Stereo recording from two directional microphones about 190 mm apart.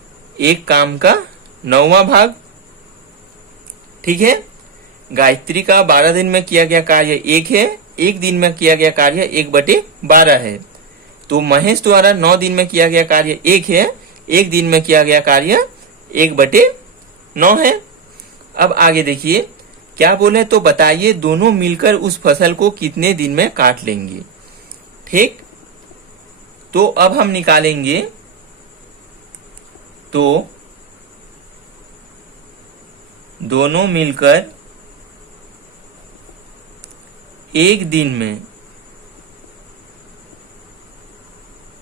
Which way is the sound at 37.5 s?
60° right (ahead or behind).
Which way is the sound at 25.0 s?
45° right (ahead or behind).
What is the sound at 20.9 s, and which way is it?
Speech, 55° right (ahead or behind).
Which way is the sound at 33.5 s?
70° right (ahead or behind).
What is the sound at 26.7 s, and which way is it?
Speech, 55° right (ahead or behind).